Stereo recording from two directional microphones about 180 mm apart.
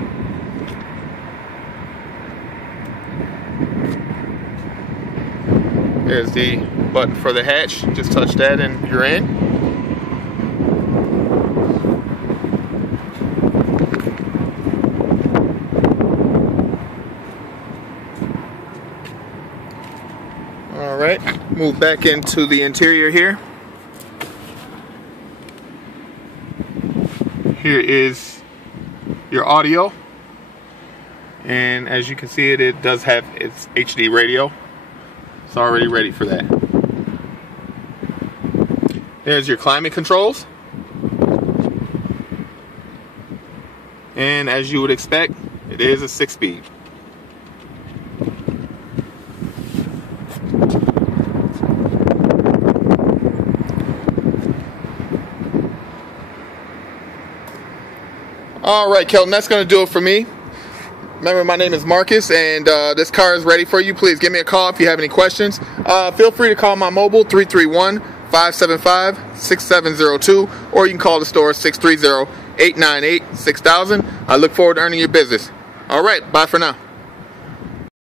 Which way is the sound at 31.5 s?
10° left (ahead or behind).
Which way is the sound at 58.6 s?
Centre (ahead or behind).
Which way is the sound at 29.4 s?
15° left (ahead or behind).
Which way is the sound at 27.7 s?
15° left (ahead or behind).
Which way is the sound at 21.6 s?
30° right (ahead or behind).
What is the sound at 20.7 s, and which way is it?
Speech, 15° right (ahead or behind).